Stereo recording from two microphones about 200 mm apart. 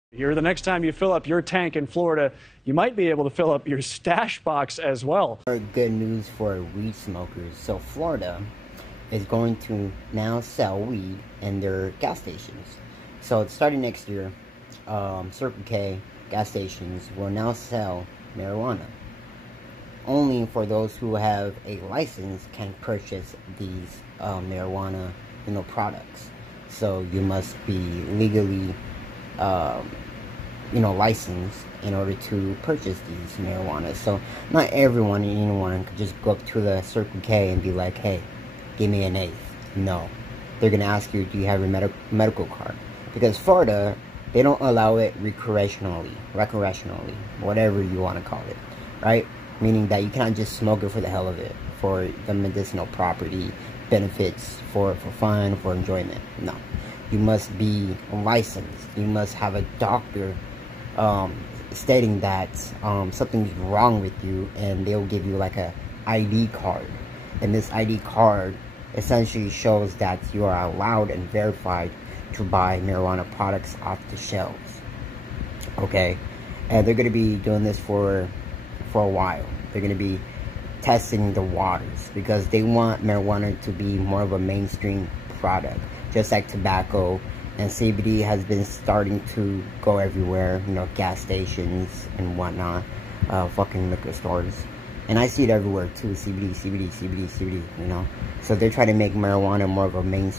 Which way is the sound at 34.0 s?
15° right (ahead or behind).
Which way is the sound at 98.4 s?
15° right (ahead or behind).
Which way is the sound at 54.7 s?
10° right (ahead or behind).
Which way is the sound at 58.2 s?
15° right (ahead or behind).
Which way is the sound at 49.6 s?
15° right (ahead or behind).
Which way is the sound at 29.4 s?
15° right (ahead or behind).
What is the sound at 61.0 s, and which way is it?
Speech, 10° right (ahead or behind).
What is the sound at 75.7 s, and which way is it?
Speech, 10° right (ahead or behind).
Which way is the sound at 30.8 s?
15° right (ahead or behind).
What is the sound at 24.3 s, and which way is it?
Speech, 20° right (ahead or behind).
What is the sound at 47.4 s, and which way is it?
Speech, 15° right (ahead or behind).